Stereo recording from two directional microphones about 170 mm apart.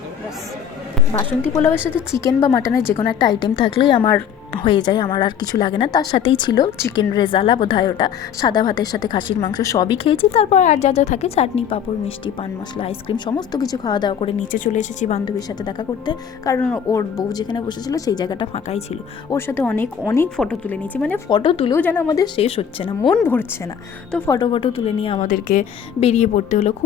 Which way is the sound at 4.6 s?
25° left (ahead or behind).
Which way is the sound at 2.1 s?
20° left (ahead or behind).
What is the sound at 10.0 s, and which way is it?
A woman's voice, 30° left (ahead or behind).